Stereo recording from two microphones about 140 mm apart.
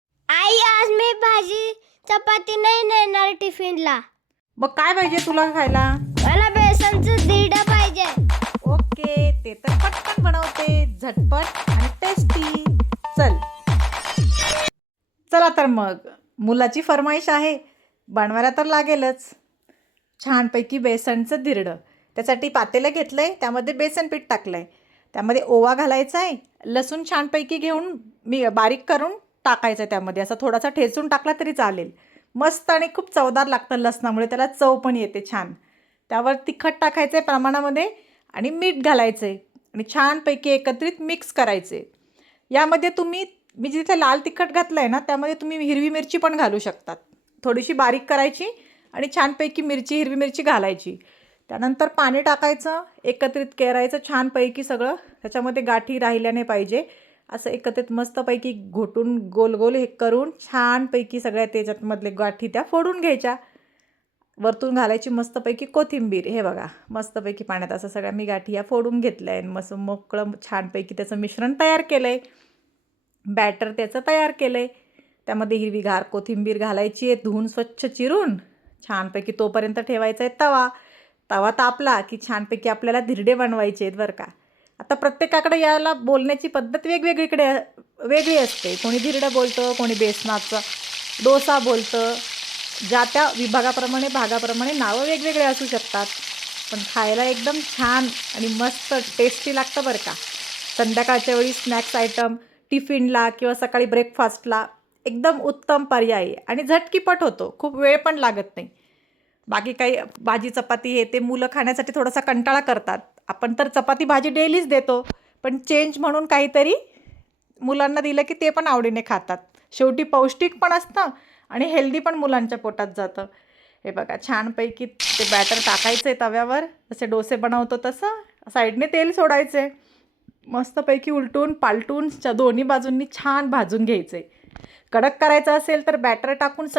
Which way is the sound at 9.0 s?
15° right (ahead or behind).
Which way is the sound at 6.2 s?
55° right (ahead or behind).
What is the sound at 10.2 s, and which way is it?
Music, 20° right (ahead or behind).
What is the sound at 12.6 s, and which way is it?
Music, centre (ahead or behind).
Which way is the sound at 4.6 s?
15° right (ahead or behind).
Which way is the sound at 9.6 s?
Centre (ahead or behind).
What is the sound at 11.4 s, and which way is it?
Speech, centre (ahead or behind).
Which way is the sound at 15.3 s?
15° right (ahead or behind).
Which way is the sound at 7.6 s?
Centre (ahead or behind).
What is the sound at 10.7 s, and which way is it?
A woman's voice, 25° right (ahead or behind).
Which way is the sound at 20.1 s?
30° right (ahead or behind).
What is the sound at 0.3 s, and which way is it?
A child's voice, 55° right (ahead or behind).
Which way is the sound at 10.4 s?
Centre (ahead or behind).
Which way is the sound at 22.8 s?
25° right (ahead or behind).